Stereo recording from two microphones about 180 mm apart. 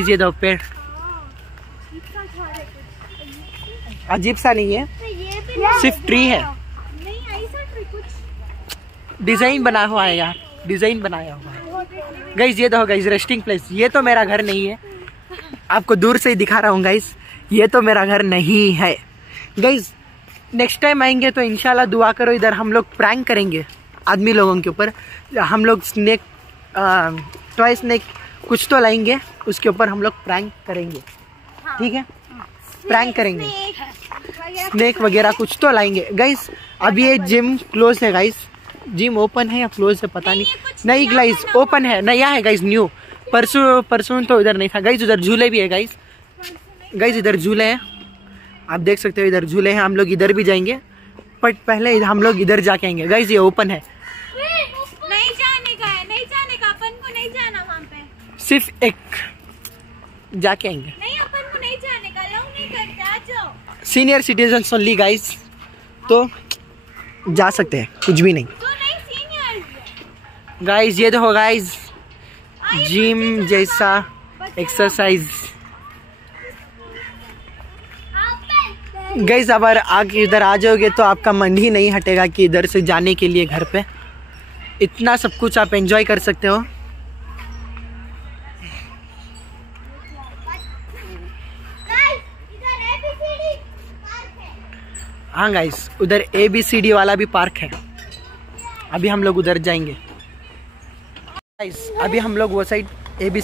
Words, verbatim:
ये दो पेड़ अजीब सा नहीं है, सिर्फ ट्री है। डिजाइन बना हुआ है यार, डिजाइन बनाया हुआ है। गाइस ये तो गाइस रेस्टिंग प्लेस। ये तो मेरा घर नहीं है, आपको दूर से ही दिखा रहा हूँ गाइस, ये तो मेरा घर नहीं है। गाइस नेक्स्ट टाइम आएंगे तो इंशाल्लाह दुआ करो, इधर हम लोग प्रैंक करेंगे आदमी लोगों के ऊपर। हम लोग स्नेक टॉय स्नेक कुछ तो लाएंगे, उसके ऊपर हम लोग प्रैंक करेंगे, ठीक है? प्रैंक करेंगे, स्नेक वगैरह कुछ तो लाएंगे। गाइस अभी ये जिम क्लोज है गाइस, जिम ओपन है या क्लोज है पता नहीं। नहीं गाइस ओपन है, नया है गाइस, न्यू। परसों परसों तो इधर नहीं था गाइस। उधर झूले भी है गाइस, गाइस इधर झूले हैं, आप देख सकते हो इधर झूले हैं। हम लोग इधर भी जाएंगे, बट पहले हम लोग इधर जाके आएंगे। गाइस ये ओपन है, नहीं जाने का है, नहीं जाने का, अपन को नहीं जाना वहाँ पे, सिर्फ एक जाके आएंगे। नहीं अपन को नहीं जाने का, अलाउ नहीं करते, आ जाओ। सीनियर सिटीजन ओनली गाइस, तो जा सकते हैं, कुछ भी नहीं। तो नहीं सीनियर गाइस, ये देखो गाइस जिम जैसा एक्सरसाइज। गाइस अगर आग इधर आ जाओगे तो आपका मन ही नहीं हटेगा कि इधर से जाने के लिए घर पे। इतना सब कुछ आप एंजॉय कर सकते हो। हाँ गाइस उधर ए बी सी डी वाला भी पार्क है, अभी हम लोग उधर जाएंगे। गाइस अभी हम लोग वो साइड ए बी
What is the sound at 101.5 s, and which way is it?
A woman's voice, centre (ahead or behind).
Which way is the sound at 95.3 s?
5° left (ahead or behind).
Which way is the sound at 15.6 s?
20° left (ahead or behind).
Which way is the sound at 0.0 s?
10° left (ahead or behind).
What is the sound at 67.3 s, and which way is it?
Speech, 10° left (ahead or behind).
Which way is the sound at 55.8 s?
15° right (ahead or behind).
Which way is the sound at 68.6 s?
30° right (ahead or behind).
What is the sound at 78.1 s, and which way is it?
Children playing, 40° right (ahead or behind).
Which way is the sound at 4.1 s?
10° left (ahead or behind).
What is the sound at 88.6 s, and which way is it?
Hubbub, 15° left (ahead or behind).